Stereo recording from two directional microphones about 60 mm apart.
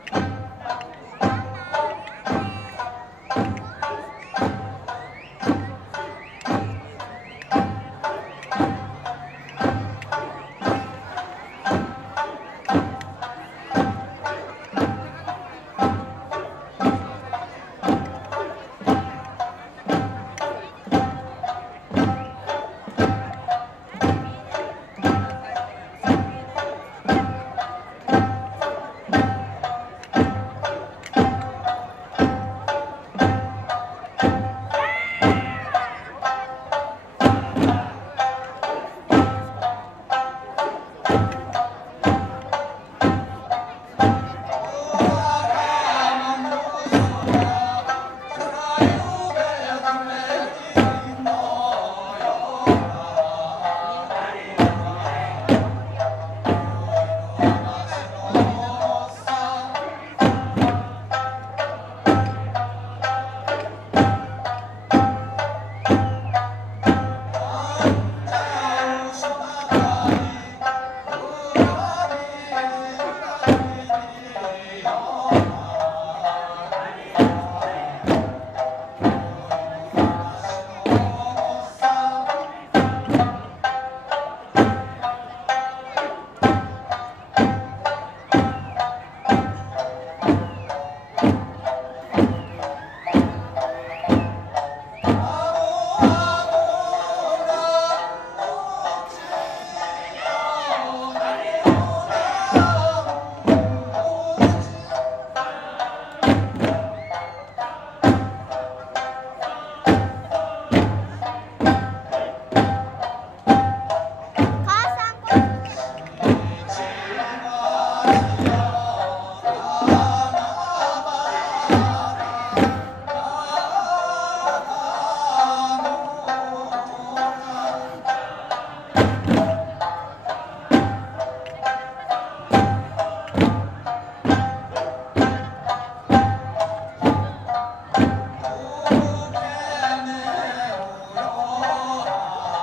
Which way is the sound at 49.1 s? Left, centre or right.
Left.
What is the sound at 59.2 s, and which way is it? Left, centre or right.
Music, left.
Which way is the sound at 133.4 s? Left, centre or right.
Centre.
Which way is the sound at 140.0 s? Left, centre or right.
Left.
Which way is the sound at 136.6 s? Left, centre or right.
Centre.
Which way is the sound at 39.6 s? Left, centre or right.
Left.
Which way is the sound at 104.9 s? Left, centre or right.
Left.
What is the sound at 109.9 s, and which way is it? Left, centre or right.
Music, centre.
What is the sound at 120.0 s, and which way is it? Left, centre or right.
Music, left.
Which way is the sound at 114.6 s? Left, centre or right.
Left.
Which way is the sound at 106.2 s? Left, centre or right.
Centre.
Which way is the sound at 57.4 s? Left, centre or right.
Centre.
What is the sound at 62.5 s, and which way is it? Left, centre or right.
Music, left.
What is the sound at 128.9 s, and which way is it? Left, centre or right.
Music, centre.